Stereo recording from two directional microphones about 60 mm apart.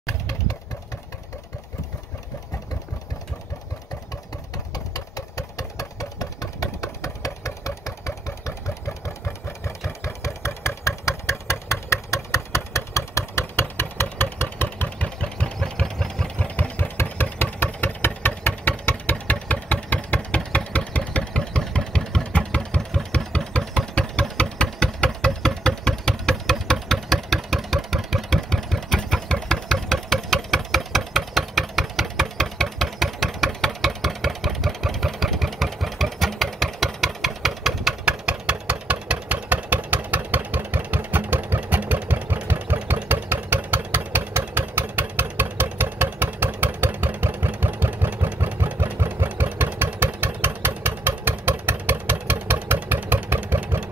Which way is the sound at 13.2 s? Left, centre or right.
Left.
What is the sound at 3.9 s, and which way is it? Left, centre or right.
Engine, left.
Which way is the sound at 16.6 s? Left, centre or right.
Left.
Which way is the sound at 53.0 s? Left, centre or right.
Right.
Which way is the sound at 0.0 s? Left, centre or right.
Left.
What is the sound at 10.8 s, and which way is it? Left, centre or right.
Engine, left.